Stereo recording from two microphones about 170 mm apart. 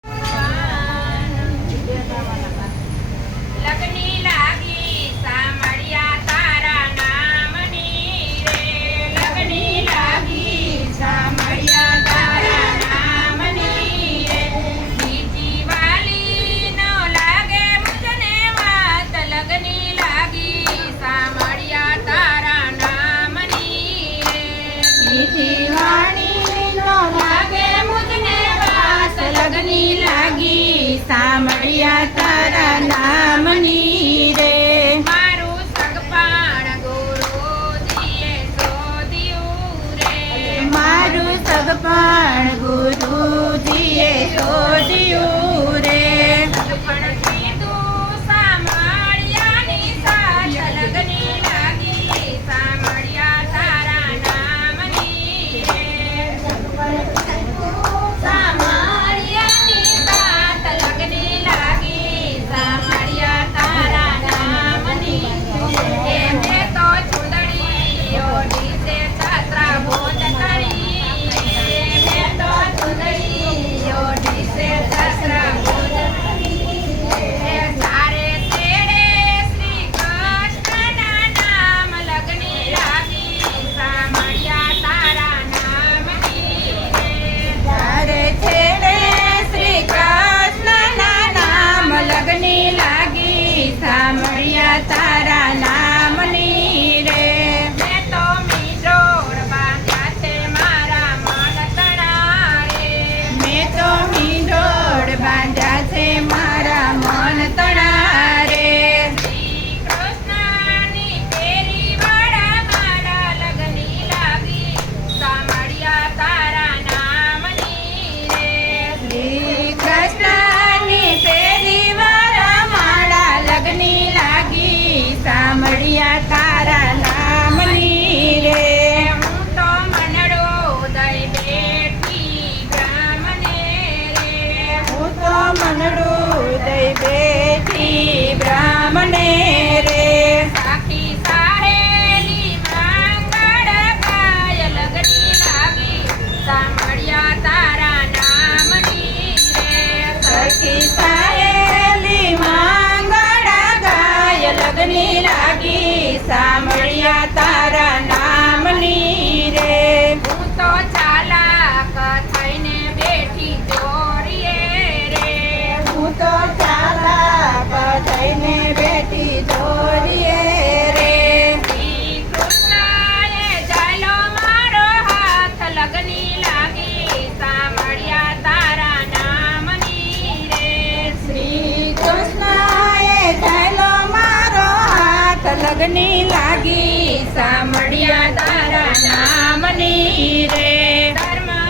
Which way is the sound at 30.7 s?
15° right (ahead or behind).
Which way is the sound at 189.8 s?
10° right (ahead or behind).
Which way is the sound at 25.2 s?
20° right (ahead or behind).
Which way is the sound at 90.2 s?
15° right (ahead or behind).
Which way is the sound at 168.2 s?
15° right (ahead or behind).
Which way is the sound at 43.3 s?
15° right (ahead or behind).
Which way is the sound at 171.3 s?
15° right (ahead or behind).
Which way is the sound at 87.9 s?
10° right (ahead or behind).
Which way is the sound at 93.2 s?
15° right (ahead or behind).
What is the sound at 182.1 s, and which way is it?
Child singing, 20° right (ahead or behind).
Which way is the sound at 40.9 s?
15° right (ahead or behind).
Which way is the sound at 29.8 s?
15° right (ahead or behind).